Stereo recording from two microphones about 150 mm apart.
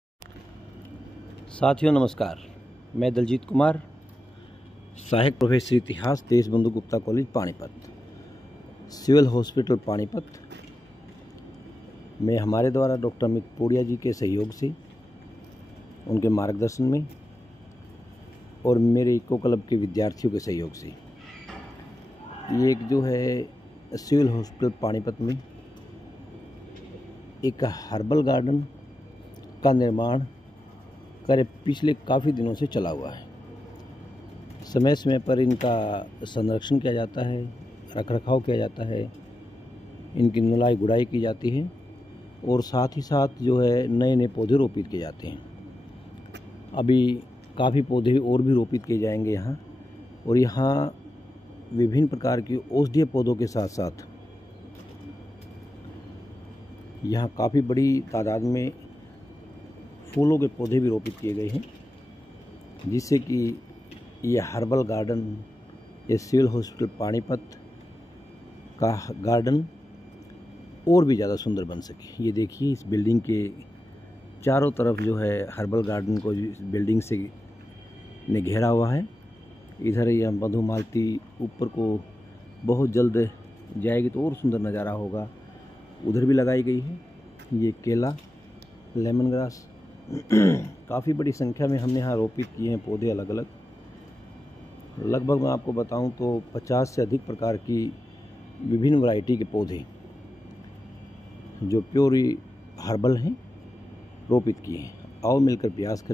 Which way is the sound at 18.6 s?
25° left (ahead or behind).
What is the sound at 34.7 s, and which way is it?
A man's voice, 30° left (ahead or behind).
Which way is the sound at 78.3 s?
20° left (ahead or behind).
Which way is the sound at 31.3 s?
30° left (ahead or behind).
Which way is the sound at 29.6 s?
25° left (ahead or behind).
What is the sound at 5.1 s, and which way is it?
A man's voice, 40° left (ahead or behind).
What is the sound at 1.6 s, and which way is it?
Speech, 5° left (ahead or behind).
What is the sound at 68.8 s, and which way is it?
Speech, 20° left (ahead or behind).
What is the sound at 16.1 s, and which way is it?
A man's voice, 20° left (ahead or behind).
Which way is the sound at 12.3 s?
25° left (ahead or behind).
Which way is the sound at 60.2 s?
20° left (ahead or behind).